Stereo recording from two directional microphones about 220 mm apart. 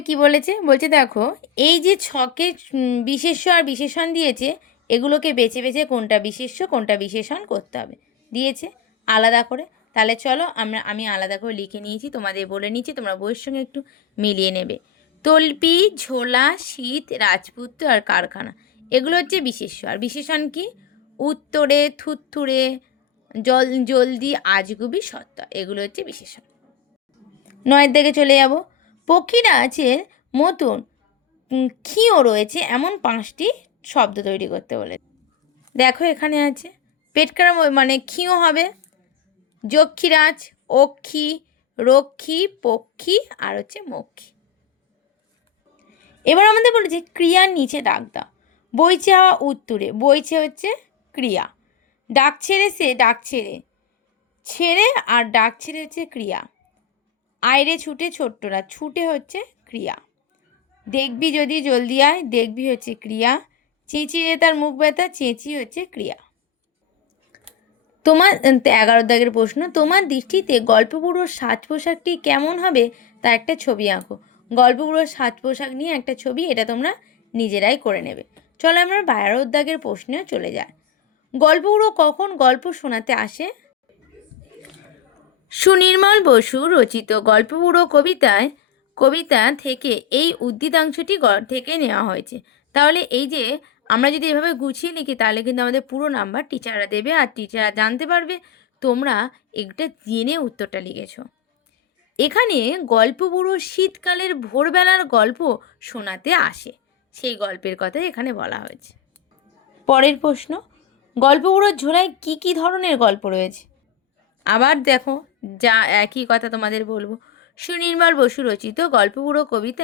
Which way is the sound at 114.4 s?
50° left (ahead or behind).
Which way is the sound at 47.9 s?
40° left (ahead or behind).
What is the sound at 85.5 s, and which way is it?
Speech, 50° left (ahead or behind).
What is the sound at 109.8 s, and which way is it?
Speech, 30° left (ahead or behind).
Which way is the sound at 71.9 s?
35° left (ahead or behind).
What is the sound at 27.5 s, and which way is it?
A woman's voice, 40° left (ahead or behind).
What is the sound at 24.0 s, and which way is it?
A woman's voice, 40° left (ahead or behind).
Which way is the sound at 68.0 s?
35° left (ahead or behind).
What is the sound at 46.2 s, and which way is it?
A woman's voice, 35° left (ahead or behind).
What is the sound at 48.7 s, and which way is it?
A woman's voice, 35° left (ahead or behind).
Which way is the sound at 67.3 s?
40° left (ahead or behind).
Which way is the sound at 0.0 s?
40° left (ahead or behind).